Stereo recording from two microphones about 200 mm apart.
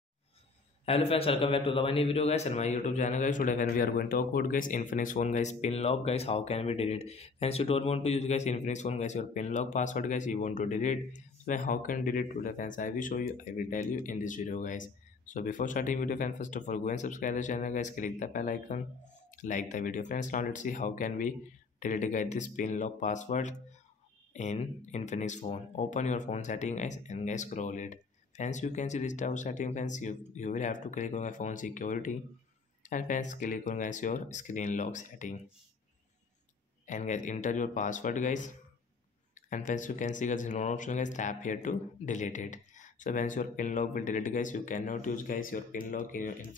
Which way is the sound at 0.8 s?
30° left (ahead or behind).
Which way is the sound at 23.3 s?
35° left (ahead or behind).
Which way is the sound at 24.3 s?
35° left (ahead or behind).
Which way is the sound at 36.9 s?
35° left (ahead or behind).